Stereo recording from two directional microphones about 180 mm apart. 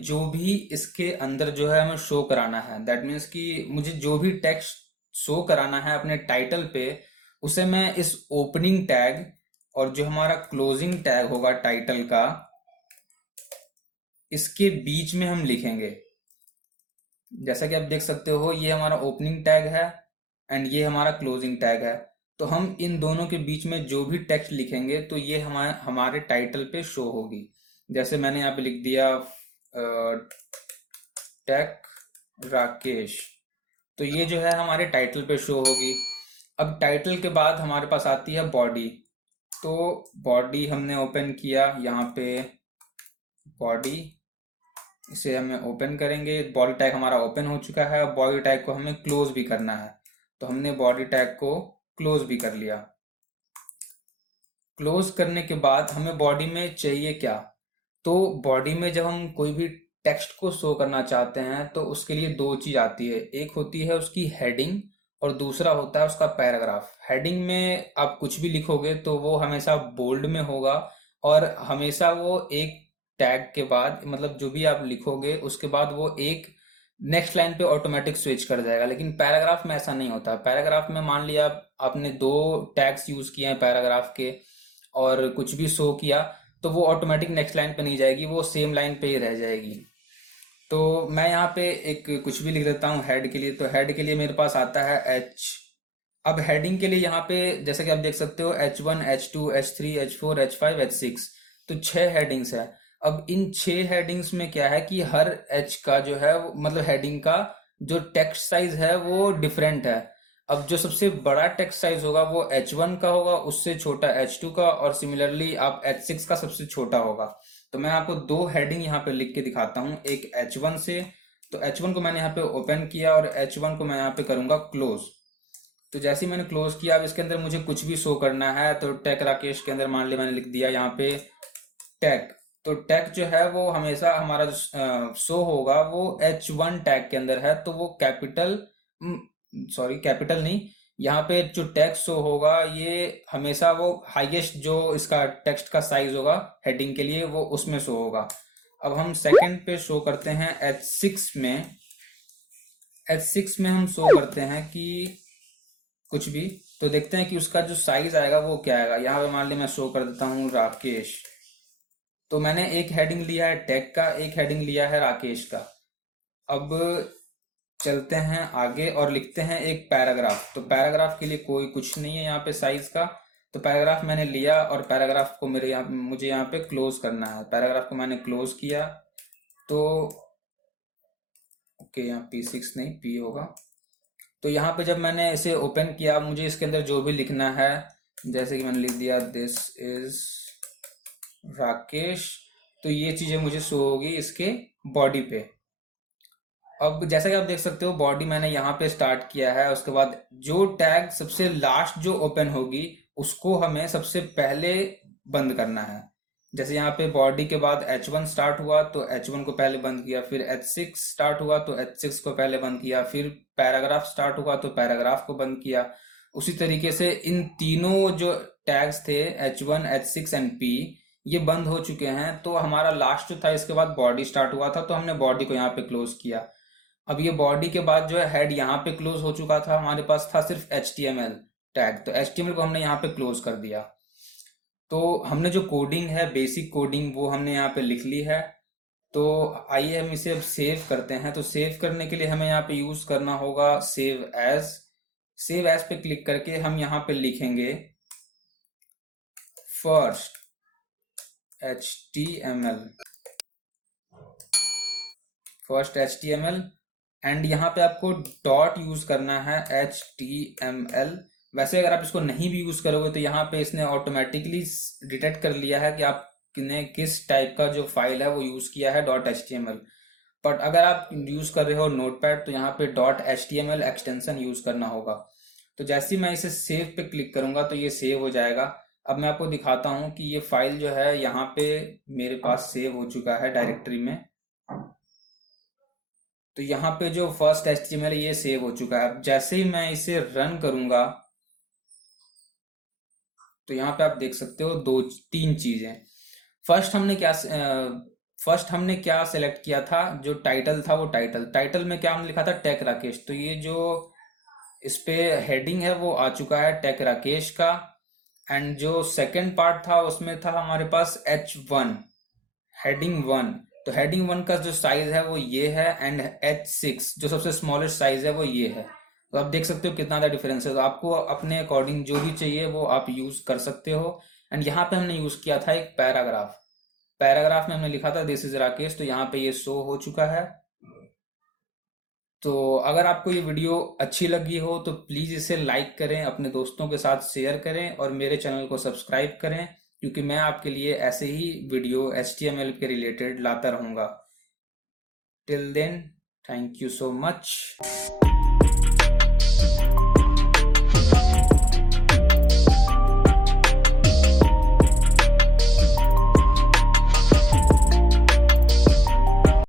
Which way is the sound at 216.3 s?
40° left (ahead or behind).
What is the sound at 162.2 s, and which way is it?
Speech, 40° left (ahead or behind).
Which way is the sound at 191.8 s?
45° left (ahead or behind).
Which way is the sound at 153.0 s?
45° left (ahead or behind).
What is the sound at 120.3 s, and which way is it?
Speech, 40° left (ahead or behind).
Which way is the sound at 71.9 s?
40° left (ahead or behind).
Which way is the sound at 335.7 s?
45° left (ahead or behind).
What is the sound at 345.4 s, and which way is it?
Speech, 45° left (ahead or behind).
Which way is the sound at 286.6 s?
40° left (ahead or behind).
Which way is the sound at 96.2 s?
45° left (ahead or behind).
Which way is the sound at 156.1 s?
45° left (ahead or behind).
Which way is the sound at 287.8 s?
40° left (ahead or behind).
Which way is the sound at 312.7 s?
45° left (ahead or behind).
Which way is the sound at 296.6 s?
40° left (ahead or behind).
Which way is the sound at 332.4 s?
40° left (ahead or behind).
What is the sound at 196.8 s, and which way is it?
Speech, 45° left (ahead or behind).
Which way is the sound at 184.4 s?
40° left (ahead or behind).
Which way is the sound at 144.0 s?
40° left (ahead or behind).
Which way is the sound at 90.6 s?
40° left (ahead or behind).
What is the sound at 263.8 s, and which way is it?
Speech, 40° left (ahead or behind).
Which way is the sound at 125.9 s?
45° left (ahead or behind).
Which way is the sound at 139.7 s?
40° left (ahead or behind).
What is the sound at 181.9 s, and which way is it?
Speech, 45° left (ahead or behind).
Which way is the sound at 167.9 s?
40° left (ahead or behind).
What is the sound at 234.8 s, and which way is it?
Speech, 40° left (ahead or behind).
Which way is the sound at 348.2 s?
Centre (ahead or behind).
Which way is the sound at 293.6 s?
40° left (ahead or behind).